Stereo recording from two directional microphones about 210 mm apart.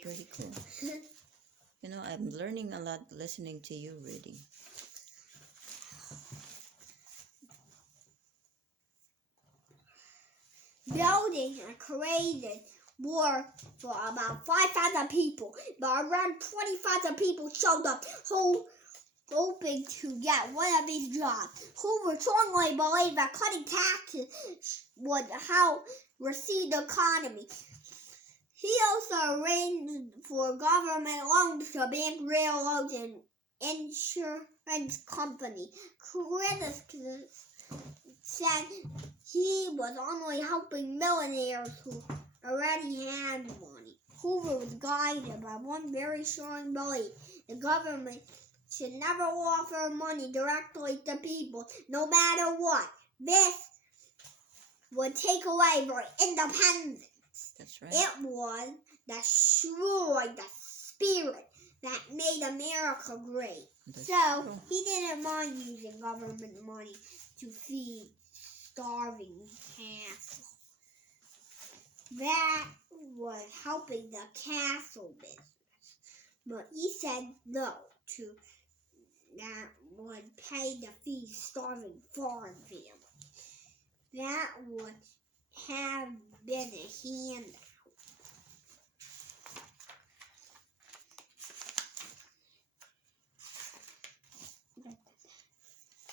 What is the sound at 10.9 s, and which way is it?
A child's voice, 10° right (ahead or behind).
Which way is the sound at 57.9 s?
10° right (ahead or behind).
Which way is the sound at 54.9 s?
10° right (ahead or behind).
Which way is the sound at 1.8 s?
60° right (ahead or behind).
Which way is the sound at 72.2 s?
10° right (ahead or behind).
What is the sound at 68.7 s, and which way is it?
A woman's voice, 5° right (ahead or behind).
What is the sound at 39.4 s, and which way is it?
A woman's voice, 15° right (ahead or behind).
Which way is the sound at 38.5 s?
15° right (ahead or behind).